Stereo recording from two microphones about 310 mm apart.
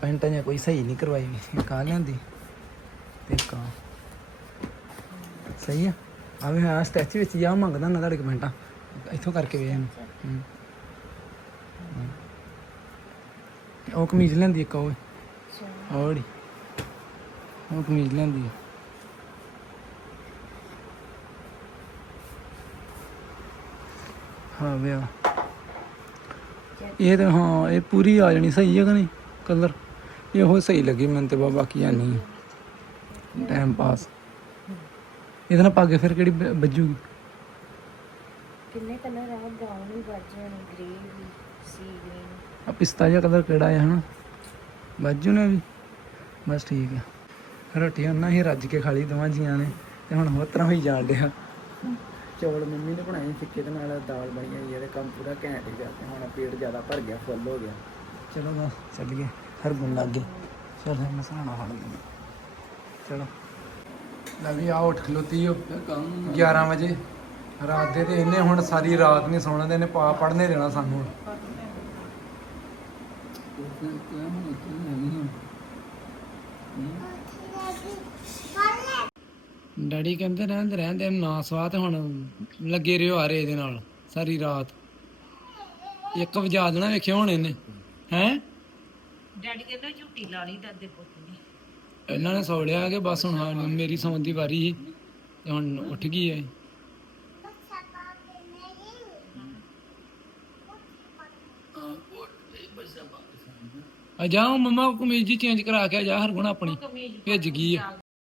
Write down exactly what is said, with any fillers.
ਪੈਂਟਾਂ ਜਾਂ ਕੋਈ ਸਹੀ ਨਹੀਂ ਕਰਵਾਈ ਵੀ ਕਾ ਲਿਆਂਦੀ ਤੇ ਕਾ ਸਹੀ ਆ ਆਵੇ ਹਾਂ ਸਟੈਚ ਵਿੱਚ ਜਾ ਮੰਗਦਾ ਨਾ ਤੁਹਾਡੇ ਪੈਂਟਾਂ ਇੱਥੋਂ ਕਰਕੇ ਵੇ ਇਹਨੂੰ ਉਹ ਕਮੀਜ਼ ਲੈਂਦੀ ਇੱਕ ਉਹ ਔੜੀ ਉਹ ਕਮੀਜ਼ ਲੈਂਦੀ ਹਾਂ ਵੇ ਇਹ ਤਾਂ ਹਾਂ ਇਹ ਪੂਰੀ ਆ ਜਾਣੀ ਸਹੀ ਹੈ ਕਿ ਨਹੀਂ ਕਲਰ ਇਹੋ ਸਹੀ ਲੱਗੀ ਮੈਨੂੰ ਤੇ ਬਾਕੀ ਆ ਨਹੀਂ ਟਾਈਮ ਪਾਸ ਇਹਦੇ ਨਾਲ ਪੱਗ ਫਿਰ ਕਿਹੜੀ ਵੱਜੂਗੀ ਕਿੰਨੇ ਕਲਰ ਆ ਬਰਾਊਨ ਵੀ ਵੱਜਣ ਗ੍ਰੇ ਵੀ ਸੀ ਗ੍ਰੀਨ ਆ ਪਿਸਤਾ ਜਿਹਾ ਕਲਰ ਕਿਹੜਾ ਹੈ ਹਨਾ ਵੱਜੂ ਨੇ ਵੀ ਬਸ ਠੀਕ ਹੈ ਰੋਟੀ ਉਹਨਾਂ ਹੀ ਰੱਜ ਕੇ ਖਾ ਲਈ ਦੋਵਾਂ ਜੀਆਂ ਨੇ ਤੇ ਹੁਣ ਹੋਰ ਤਰ੍ਹਾਂ ਹੋਈ ਜਾਣ ਡਿਆ ਚੌਲ ਮੰਮੀ ਨੇ ਬਣਾਏ ਫਿੱਕੇ ਦੇ ਨਾਲ ਦਾਲ ਬਣੀ ਹੋਈ ਹੈ ਤੇ ਕੰਮ ਪੂਰਾ ਘੈਂਟ ਹੀ ਕਰਦੇ ਹੁਣ ਪੇਟ ਜ਼ਿਆਦਾ ਭਰ ਗਿਆ ਫੁੱਲ ਹੋ ਗਿਆ ਚਲੋ ਬਸ ਚੱਲੀਏ ਹਰਗੁਣ ਲੱਗ ਗਏ ਚਲ ਮੈਂ ਸਹਾਣਾ ਫੜ ਦਿੰਦਾ ਚਲੋ ਲੈ ਵੀ ਆ ਉੱਠ ਖਲੋਤੀ ਗਿਆਰਾਂ ਵਜੇ ਰਾਤ ਦੇ ਤੇ ਇਹਨੇ ਹੁਣ ਸਾਰੀ ਰਾਤ ਨਹੀਂ ਸੌਣਾ ਤੇ ਇਹਨੇ ਪਾ ਪੜ੍ਹਨੇ ਦੇਣਾ ਸਾਨੂੰ ਡੈਡੀ ਕਹਿੰਦੇ ਰਹਿੰਦੇ ਰਹਿੰਦੇ ਨਾ ਸਵਾਹ ਤੇ ਹੁਣ ਲੱਗੇ ਰਿਓ ਆ ਰਹੇ ਇਹਦੇ ਨਾਲ ਸਾਰੀ ਰਾਤ ਇੱਕ ਵਜਾ ਦੇਣਾ ਵੇਖਿਓ ਹੁਣ ਇਹਨੇ ਹੈਂ ਡੈਡੀ ਕਹਿੰਦਾ ਝੂਟੀ ਲਾ ਲਈ ਦਾਦੇ ਪੁੱਤ ਦੀ ਇਹਨਾਂ ਨੇ ਸੌ ਲਿਆ ਕਿ ਬਸ ਹੁਣ ਹਾਂ ਮੇਰੀ ਸੌਣ ਦੀ ਵਾਰੀ ਸੀ ਤੇ ਹੁਣ ਉੱਠ ਗਈ ਹੈ ਆ ਜਾਓ ਮੰਮਾ ਕਮੀਜ਼ ਜੀ ਚੇਂਜ ਕਰਾ ਕੇ ਆ ਜਾ ਹਰਗੁਣ ਆਪਣੀ ਭੇਜ ਗਈ ਆ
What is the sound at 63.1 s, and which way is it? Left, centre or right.
Speech, centre.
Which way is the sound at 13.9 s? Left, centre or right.
Centre.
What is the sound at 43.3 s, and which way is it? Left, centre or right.
Speech, centre.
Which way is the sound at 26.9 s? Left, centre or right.
Centre.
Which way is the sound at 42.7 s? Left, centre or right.
Centre.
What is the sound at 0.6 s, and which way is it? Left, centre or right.
Speech, centre.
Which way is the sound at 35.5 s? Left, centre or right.
Centre.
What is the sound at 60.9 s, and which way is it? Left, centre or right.
Speech, left.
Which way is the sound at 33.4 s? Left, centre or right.
Centre.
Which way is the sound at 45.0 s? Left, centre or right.
Centre.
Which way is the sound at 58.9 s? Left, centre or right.
Centre.